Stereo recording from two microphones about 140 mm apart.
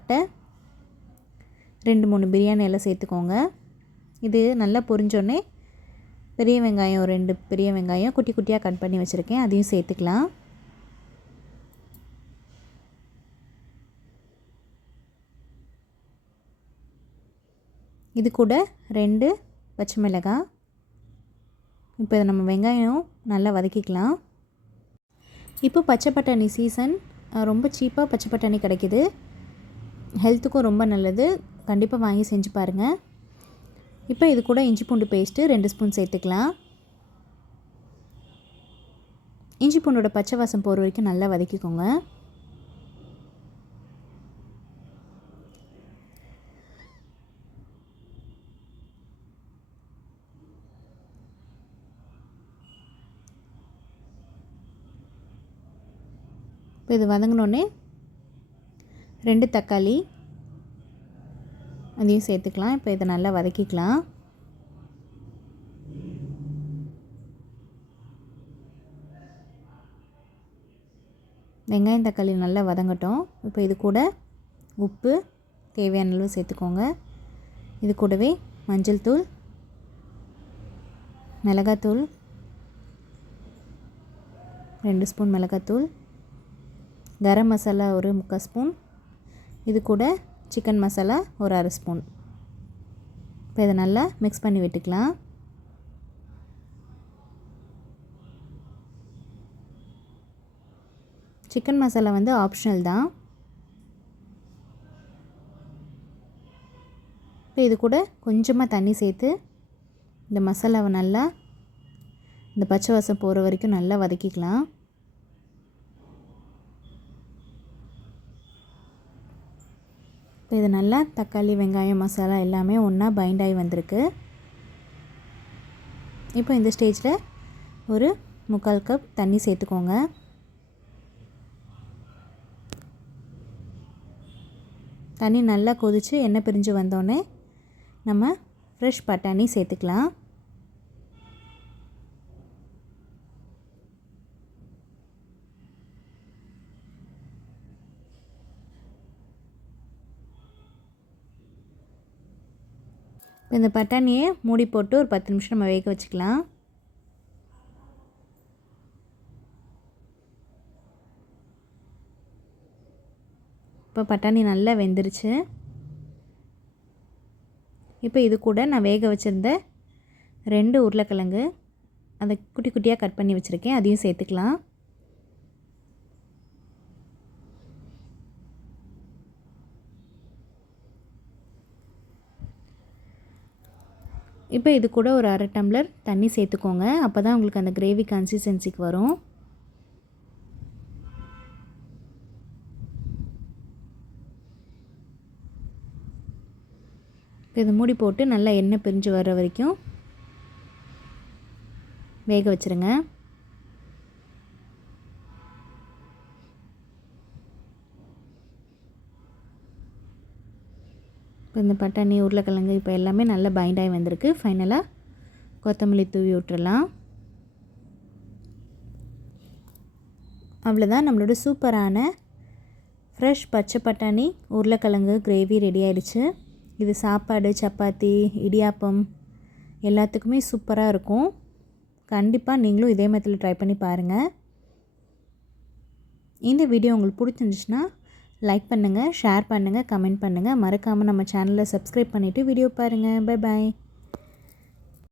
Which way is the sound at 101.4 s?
25° left (ahead or behind).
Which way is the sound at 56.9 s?
30° left (ahead or behind).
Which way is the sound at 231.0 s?
Centre (ahead or behind).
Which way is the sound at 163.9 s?
15° left (ahead or behind).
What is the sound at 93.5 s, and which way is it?
Speech, 25° left (ahead or behind).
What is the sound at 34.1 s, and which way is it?
A woman's voice, 25° left (ahead or behind).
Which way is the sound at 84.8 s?
20° left (ahead or behind).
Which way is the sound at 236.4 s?
20° left (ahead or behind).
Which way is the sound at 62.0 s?
25° left (ahead or behind).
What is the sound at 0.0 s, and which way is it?
Speech, 20° left (ahead or behind).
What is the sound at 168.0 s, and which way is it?
A woman's voice, 15° left (ahead or behind).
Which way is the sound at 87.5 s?
25° left (ahead or behind).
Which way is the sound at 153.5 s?
20° left (ahead or behind).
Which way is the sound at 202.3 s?
15° left (ahead or behind).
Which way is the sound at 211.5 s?
15° left (ahead or behind).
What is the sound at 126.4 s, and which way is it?
A woman's voice, 25° left (ahead or behind).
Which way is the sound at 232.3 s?
20° left (ahead or behind).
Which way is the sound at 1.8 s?
20° left (ahead or behind).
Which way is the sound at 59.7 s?
30° left (ahead or behind).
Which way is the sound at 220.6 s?
20° left (ahead or behind).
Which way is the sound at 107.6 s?
25° left (ahead or behind).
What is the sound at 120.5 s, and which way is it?
A woman's voice, 25° left (ahead or behind).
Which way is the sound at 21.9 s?
20° left (ahead or behind).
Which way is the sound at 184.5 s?
15° left (ahead or behind).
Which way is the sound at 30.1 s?
25° left (ahead or behind).